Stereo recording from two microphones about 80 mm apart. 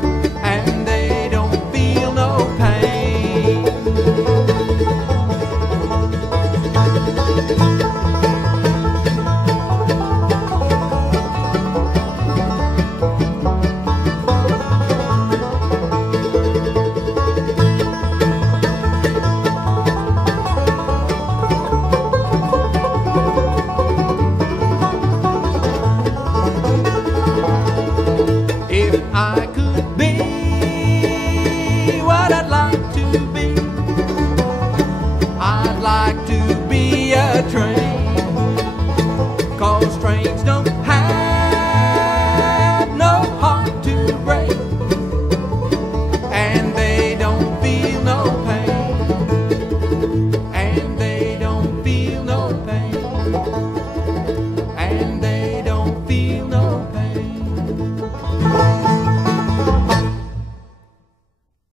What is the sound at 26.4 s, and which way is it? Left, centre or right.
Music, centre.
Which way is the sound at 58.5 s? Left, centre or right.
Right.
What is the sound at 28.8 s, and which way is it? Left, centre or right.
Music, centre.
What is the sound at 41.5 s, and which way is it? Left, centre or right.
Music, centre.